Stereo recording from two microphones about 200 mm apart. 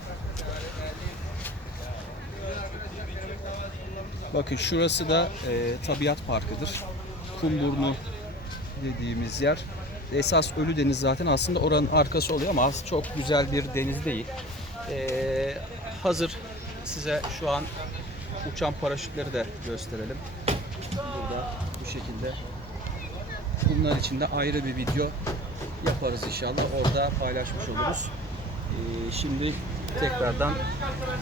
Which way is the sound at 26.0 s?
50° right (ahead or behind).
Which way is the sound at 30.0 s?
15° right (ahead or behind).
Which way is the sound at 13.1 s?
20° left (ahead or behind).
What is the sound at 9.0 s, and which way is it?
Speech, 55° left (ahead or behind).